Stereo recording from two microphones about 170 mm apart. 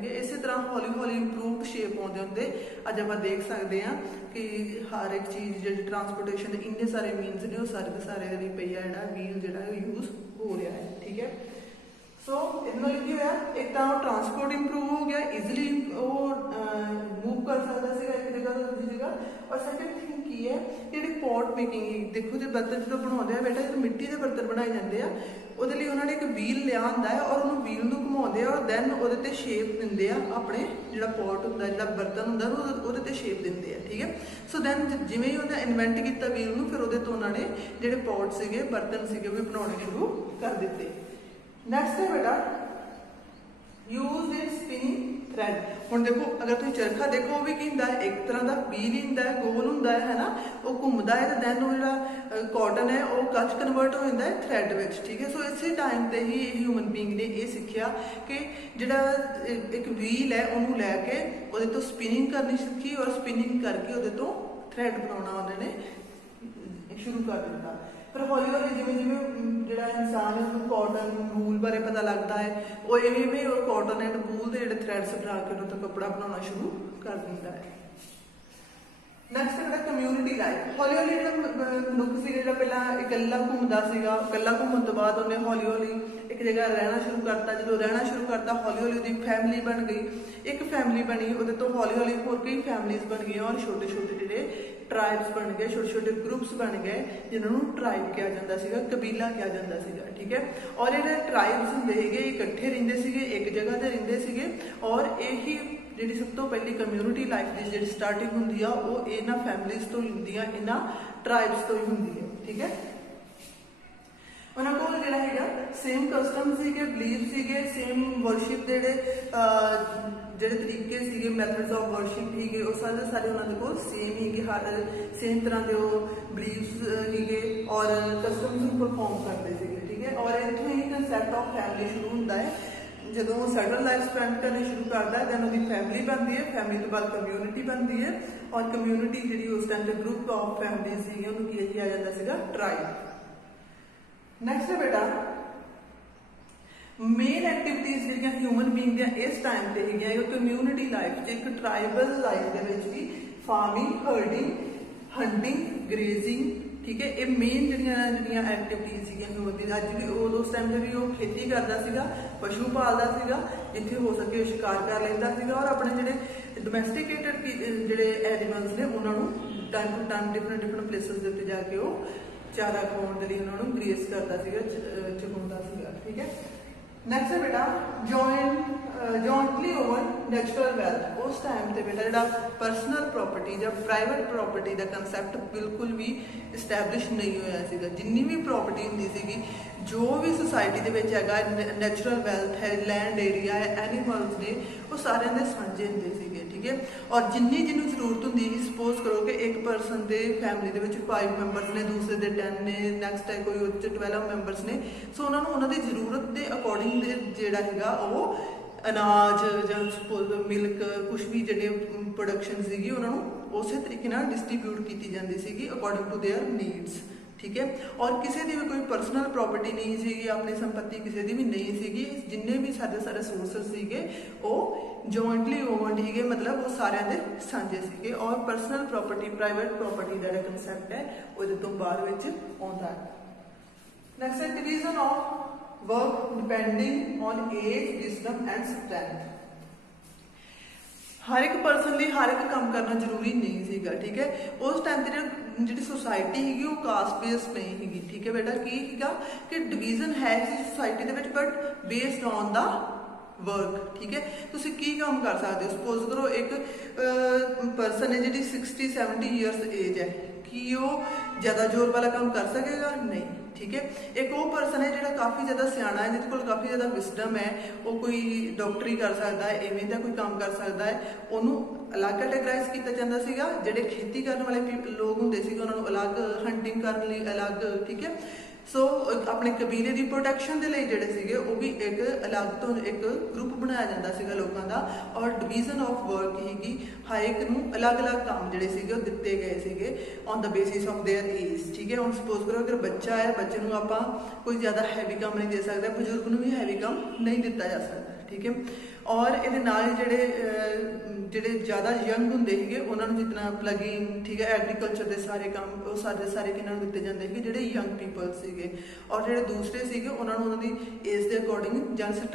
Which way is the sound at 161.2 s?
10° right (ahead or behind).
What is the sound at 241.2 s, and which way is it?
A man's voice, 5° left (ahead or behind).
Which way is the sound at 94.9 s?
10° right (ahead or behind).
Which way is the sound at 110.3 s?
10° right (ahead or behind).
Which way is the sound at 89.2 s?
Centre (ahead or behind).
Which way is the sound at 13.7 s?
Centre (ahead or behind).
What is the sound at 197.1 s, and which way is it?
A woman's voice, centre (ahead or behind).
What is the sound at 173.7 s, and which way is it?
A woman's voice, 10° right (ahead or behind).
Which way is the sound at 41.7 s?
Centre (ahead or behind).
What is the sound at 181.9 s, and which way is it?
A woman's voice, centre (ahead or behind).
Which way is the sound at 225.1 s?
Centre (ahead or behind).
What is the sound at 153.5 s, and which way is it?
A man's voice, 15° right (ahead or behind).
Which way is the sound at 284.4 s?
Centre (ahead or behind).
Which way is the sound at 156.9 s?
10° right (ahead or behind).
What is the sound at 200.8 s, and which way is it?
Speech, centre (ahead or behind).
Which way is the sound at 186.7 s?
Centre (ahead or behind).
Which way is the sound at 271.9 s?
Centre (ahead or behind).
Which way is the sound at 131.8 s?
20° right (ahead or behind).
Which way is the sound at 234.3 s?
15° right (ahead or behind).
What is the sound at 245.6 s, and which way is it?
A man's voice, centre (ahead or behind).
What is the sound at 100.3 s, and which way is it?
A man's voice, 10° right (ahead or behind).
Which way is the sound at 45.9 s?
Centre (ahead or behind).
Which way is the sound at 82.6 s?
5° right (ahead or behind).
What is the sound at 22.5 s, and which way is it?
A man's voice, 5° right (ahead or behind).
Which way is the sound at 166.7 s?
10° right (ahead or behind).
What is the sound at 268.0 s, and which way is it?
A man's voice, centre (ahead or behind).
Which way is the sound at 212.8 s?
Centre (ahead or behind).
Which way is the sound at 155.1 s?
10° right (ahead or behind).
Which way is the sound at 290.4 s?
Centre (ahead or behind).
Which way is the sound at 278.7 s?
Centre (ahead or behind).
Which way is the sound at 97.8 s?
5° right (ahead or behind).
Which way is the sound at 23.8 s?
Centre (ahead or behind).